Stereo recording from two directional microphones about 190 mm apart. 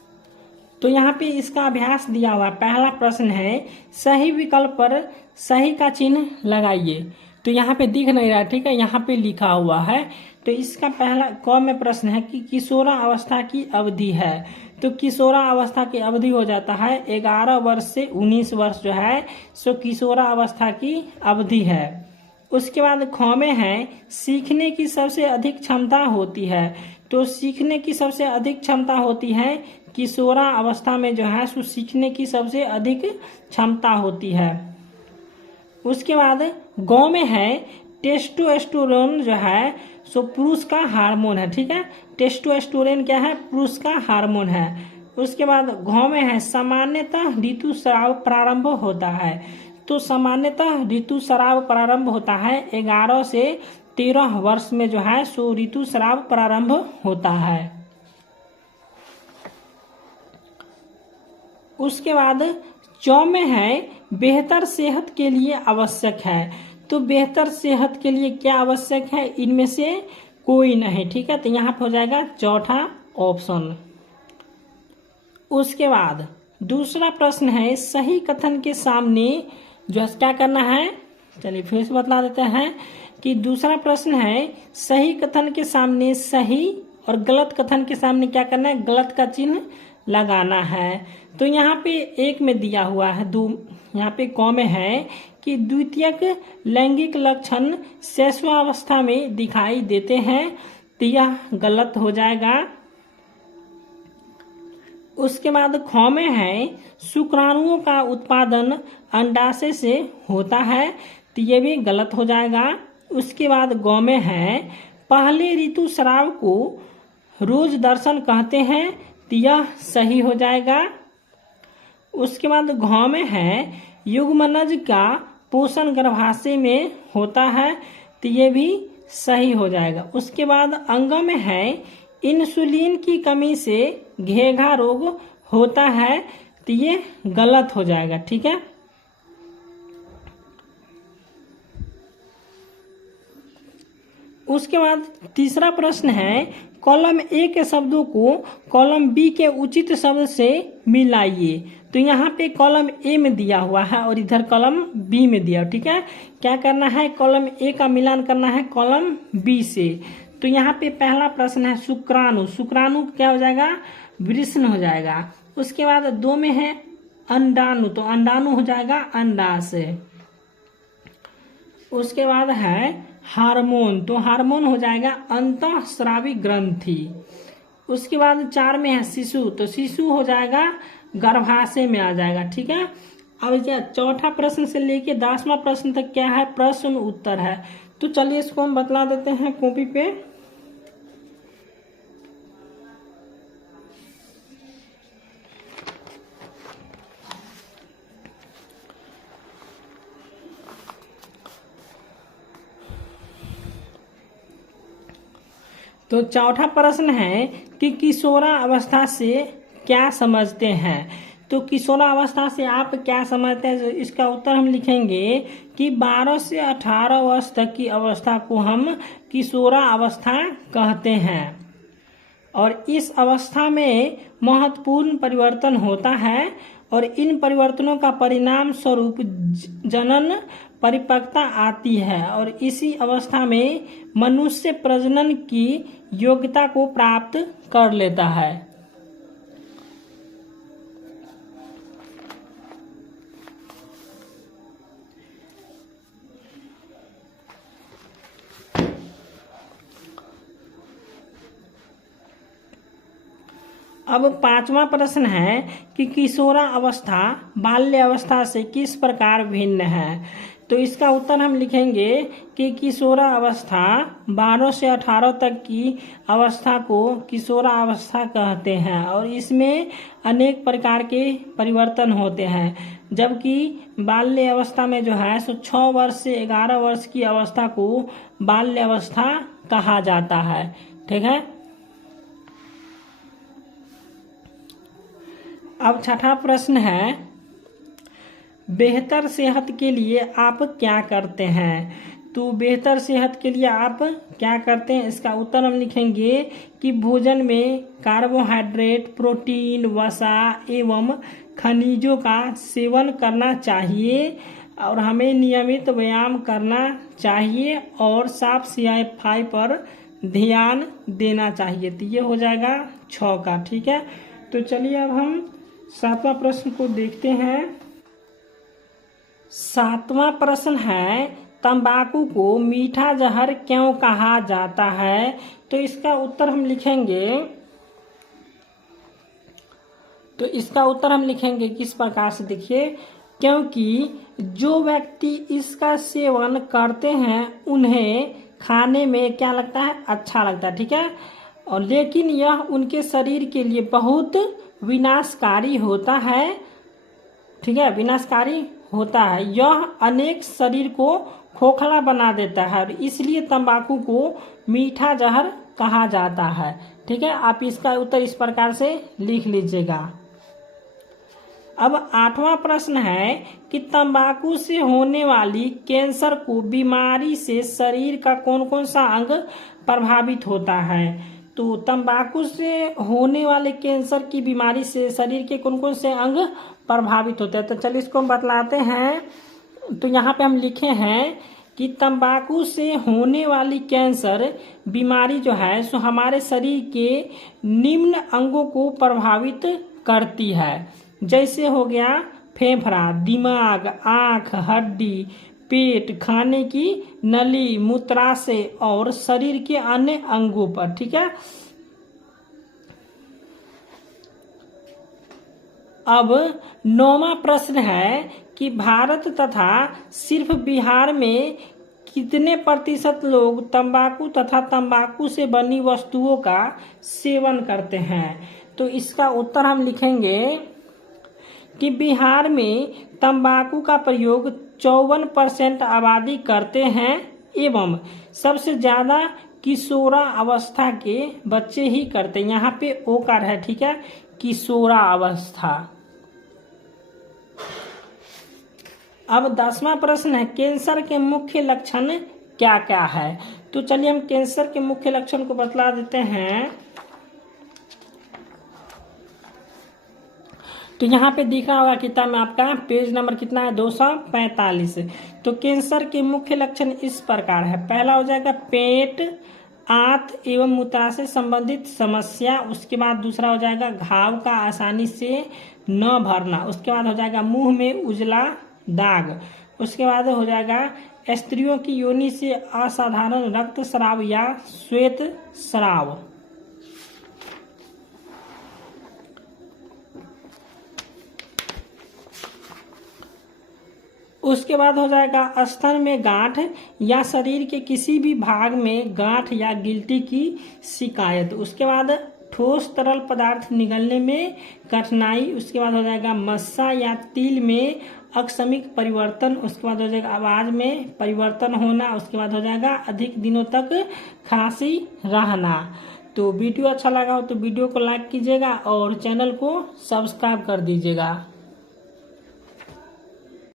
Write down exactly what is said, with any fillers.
तो यहाँ पे इसका अभ्यास दिया हुआ पहला प्रश्न है, सही विकल्प पर सही का चिन्ह लगाइए। तो यहाँ पे दिख नहीं रहा, ठीक है, यहाँ पे लिखा हुआ है। तो इसका पहला क में प्रश्न है कि किशोरा अवस्था की अवधि है। तो किशोरा अवस्था की अवधि हो जाता है ग्यारह वर्ष से उन्नीस वर्ष जो है सो किशोरा अवस्था की अवधि है। उसके बाद ख में है, सीखने की सबसे अधिक क्षमता होती है। तो सीखने की सबसे अधिक क्षमता होती है किशोरा अवस्था में जो है सो सीखने की सबसे अधिक क्षमता होती है। उसके बाद ग में है, टेस्टोस्टेरोन जो है सो पुरुष का हार्मोन है, ठीक है। टेस्टोस्टेरोन क्या है? पुरुष का हार्मोन है। उसके बाद घ में है, सामान्यतः ऋतुस्राव प्रारंभ होता है। तो सामान्यतः ऋतुस्राव प्रारंभ होता है ग्यारह से तेरह वर्ष में जो है सो ऋतुस्राव प्रारंभ होता है। उसके बाद च में है, बेहतर सेहत के लिए आवश्यक है। तो बेहतर सेहत के लिए क्या आवश्यक है? इनमें से कोई नहीं, ठीक है। तो यहाँ पे हो जाएगा चौथा ऑप्शन। उसके बाद दूसरा प्रश्न है, सही कथन के सामने जो है क्या करना है, चलिए फिर से बता देते हैं कि दूसरा प्रश्न है, सही कथन के सामने सही और गलत कथन के सामने क्या करना है? गलत का चिन्ह लगाना है। तो यहाँ पे एक में दिया हुआ है, दो यहाँ पे क में है कि द्वितीयक लैंगिक लक्षण शैशवावस्था में दिखाई देते हैं। तो यह गलत हो जाएगा। उसके बाद ख में है, शुक्राणुओं का उत्पादन अंडाशय से होता है। तो ये भी गलत हो जाएगा। उसके बाद ग में है, पहले ऋतुस्राव को रोज दर्शन कहते हैं। तो यह सही हो जाएगा। उसके बाद घ में है, युग्मनज का पोषण गर्भाशय में होता है। तो ये भी सही हो जाएगा। उसके बाद अंग में है, इंसुलिन की कमी से घेघा रोग होता है। तो ये गलत हो जाएगा, ठीक है। उसके बाद तीसरा प्रश्न है, कॉलम ए के शब्दों को कॉलम बी के उचित शब्द से मिलाइए। तो यहाँ पे कॉलम ए में दिया हुआ है और इधर कॉलम बी में दिया, ठीक है। क्या करना है? कॉलम ए का मिलान करना है कॉलम बी से। तो यहाँ पे पहला प्रश्न है, शुक्राणु। शुक्राणु क्या हो जाएगा? वृषण हो जाएगा। उसके बाद दो में है अंडाणु। तो अंडाणु हो जाएगा अंडाशय। उसके बाद है हार्मोन। तो हार्मोन हो जाएगा अंतःस्रावी ग्रंथि। उसके बाद चार में है शिशु। तो शिशु हो जाएगा गर्भाशय में आ जाएगा, ठीक है। अब क्या चौथा प्रश्न से लेके दसवां प्रश्न तक क्या है? प्रश्न उत्तर है। तो चलिए इसको हम बतला देते हैं कॉपी पे। तो चौथा प्रश्न है कि किशोरा अवस्था से क्या समझते हैं। तो किशोरा अवस्था से आप क्या समझते हैं? इसका उत्तर हम लिखेंगे कि बारह से अठारह वर्ष तक की अवस्था को हम किशोरा अवस्था कहते हैं और इस अवस्था में महत्वपूर्ण परिवर्तन होता है और इन परिवर्तनों का परिणाम स्वरूप जनन परिपक्वता आती है और इसी अवस्था में मनुष्य प्रजनन की योग्यता को प्राप्त कर लेता है। अब पांचवा प्रश्न है कि किशोरा अवस्था बाल्य अवस्था से किस प्रकार भिन्न है। तो इसका उत्तर हम लिखेंगे कि किशोरा अवस्था बारह से अठारह तक की अवस्था को किशोरा अवस्था कहते हैं और इसमें अनेक प्रकार के परिवर्तन होते हैं। जबकि बाल्य अवस्था में जो है सो छः वर्ष से ग्यारह वर्ष की अवस्था को बाल्य अवस्था कहा जाता है। ठीक है। अब छठा प्रश्न है, बेहतर सेहत के लिए आप क्या करते हैं? तो बेहतर सेहत के लिए आप क्या करते हैं, इसका उत्तर हम लिखेंगे कि भोजन में कार्बोहाइड्रेट, प्रोटीन, वसा एवं खनिजों का सेवन करना चाहिए और हमें नियमित व्यायाम करना चाहिए और साफ सफाई पर ध्यान देना चाहिए। तो ये हो जाएगा छः का। ठीक है। तो चलिए अब हम सातवां प्रश्न को देखते हैं। सातवां प्रश्न है, तंबाकू को मीठा जहर क्यों कहा जाता है? तो इसका उत्तर हम लिखेंगे तो इसका उत्तर हम लिखेंगे किस प्रकार से, देखिए, क्योंकि जो व्यक्ति इसका सेवन करते हैं उन्हें खाने में क्या लगता है, अच्छा लगता है। ठीक है। और लेकिन यह उनके शरीर के लिए बहुत विनाशकारी होता है। ठीक है, विनाशकारी होता है। यह अनेक शरीर को खोखला बना देता है और इसलिए तंबाकू को मीठा जहर कहा जाता है। ठीक है। आप इसका उत्तर इस प्रकार से लिख लीजिएगा। अब आठवां प्रश्न है कि तंबाकू से होने वाली कैंसर को बीमारी से शरीर का कौन कौन सा अंग प्रभावित होता है? तो तंबाकू से होने वाले कैंसर की बीमारी से शरीर के कौन कौन से अंग प्रभावित होते हैं? तो चलिए इसको हम बतलाते हैं। तो यहाँ पे हम लिखे हैं कि तंबाकू से होने वाली कैंसर बीमारी जो है सो हमारे शरीर के निम्न अंगों को प्रभावित करती है, जैसे हो गया फेफड़ा, दिमाग, आँख, हड्डी, पेट, खाने की नली, मूत्राशय और शरीर के अन्य अंगों पर। ठीक है। अब नौवां प्रश्न है कि भारत तथा सिर्फ बिहार में कितने प्रतिशत लोग तंबाकू तथा तंबाकू से बनी वस्तुओं का सेवन करते हैं? तो इसका उत्तर हम लिखेंगे कि बिहार में तंबाकू का प्रयोग चौवन परसेंट आबादी करते हैं एवं सबसे ज्यादा किशोरा अवस्था के बच्चे ही करते हैं। यहाँ पे ओकार है। ठीक है, किशोरा अवस्था। अब दसवां प्रश्न है, कैंसर के मुख्य लक्षण क्या क्या है? तो चलिए हम कैंसर के मुख्य लक्षण को बतला देते हैं। तो यहाँ पे दिख रहा होगा किताब में आपका पेज नंबर कितना है, दो सौ पैंतालीस। तो कैंसर के मुख्य लक्षण इस प्रकार है। पहला हो जाएगा पेट, आंत एवं मूत्राशय संबंधित समस्या। उसके बाद दूसरा हो जाएगा घाव का आसानी से न भरना। उसके बाद हो जाएगा मुंह में उजला दाग। उसके बाद हो जाएगा स्त्रियों की योनि से असाधारण रक्त स्राव या श्वेत स्राव। उसके बाद हो जाएगा स्तन में गांठ या शरीर के किसी भी भाग में गांठ या गिल्टी की शिकायत। उसके बाद ठोस तरल पदार्थ निगलने में कठिनाई। उसके बाद हो जाएगा मस्सा या तिल में अक्षमिक परिवर्तन। उसके बाद हो जाएगा आवाज में परिवर्तन होना। उसके बाद हो जाएगा अधिक दिनों तक खांसी रहना। तो वीडियो अच्छा लगा हो तो वीडियो को लाइक कीजिएगा और चैनल को सब्सक्राइब कर दीजिएगा।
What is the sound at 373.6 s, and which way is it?
A woman's voice, 25° left (ahead or behind).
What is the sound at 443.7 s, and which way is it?
A woman's voice, 30° left (ahead or behind).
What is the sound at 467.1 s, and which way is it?
Speech, 35° left (ahead or behind).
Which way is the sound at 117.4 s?
40° left (ahead or behind).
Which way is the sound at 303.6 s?
40° left (ahead or behind).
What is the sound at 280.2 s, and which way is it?
Speech, 35° left (ahead or behind).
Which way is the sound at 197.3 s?
5° left (ahead or behind).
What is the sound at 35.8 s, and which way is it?
A woman's voice, 40° left (ahead or behind).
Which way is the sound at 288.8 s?
45° left (ahead or behind).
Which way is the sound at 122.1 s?
40° left (ahead or behind).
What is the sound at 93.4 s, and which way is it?
Speech, 35° left (ahead or behind).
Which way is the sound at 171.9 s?
40° left (ahead or behind).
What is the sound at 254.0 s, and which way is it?
A woman's voice, 40° left (ahead or behind).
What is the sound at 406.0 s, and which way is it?
Speech, 30° left (ahead or behind).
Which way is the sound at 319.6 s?
30° left (ahead or behind).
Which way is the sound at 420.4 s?
15° left (ahead or behind).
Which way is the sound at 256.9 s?
40° left (ahead or behind).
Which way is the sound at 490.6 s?
35° left (ahead or behind).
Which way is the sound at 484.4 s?
30° left (ahead or behind).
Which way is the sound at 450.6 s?
25° left (ahead or behind).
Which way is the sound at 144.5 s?
40° left (ahead or behind).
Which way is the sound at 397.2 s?
30° left (ahead or behind).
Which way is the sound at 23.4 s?
40° left (ahead or behind).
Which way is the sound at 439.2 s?
30° left (ahead or behind).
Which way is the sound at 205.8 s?
40° left (ahead or behind).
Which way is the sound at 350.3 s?
30° left (ahead or behind).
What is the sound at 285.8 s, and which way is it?
Speech, 40° left (ahead or behind).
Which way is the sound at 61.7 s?
35° left (ahead or behind).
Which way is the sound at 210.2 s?
40° left (ahead or behind).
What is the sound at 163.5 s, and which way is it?
A woman's voice, 50° left (ahead or behind).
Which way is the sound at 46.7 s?
40° left (ahead or behind).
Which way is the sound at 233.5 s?
40° left (ahead or behind).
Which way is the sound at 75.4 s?
35° left (ahead or behind).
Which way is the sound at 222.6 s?
40° left (ahead or behind).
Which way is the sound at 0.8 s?
35° left (ahead or behind).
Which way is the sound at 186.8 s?
40° left (ahead or behind).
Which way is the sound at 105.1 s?
40° left (ahead or behind).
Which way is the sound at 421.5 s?
25° left (ahead or behind).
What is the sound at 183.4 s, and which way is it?
Speech, 30° left (ahead or behind).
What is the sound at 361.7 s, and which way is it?
A woman's voice, 30° left (ahead or behind).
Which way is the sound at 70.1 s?
30° left (ahead or behind).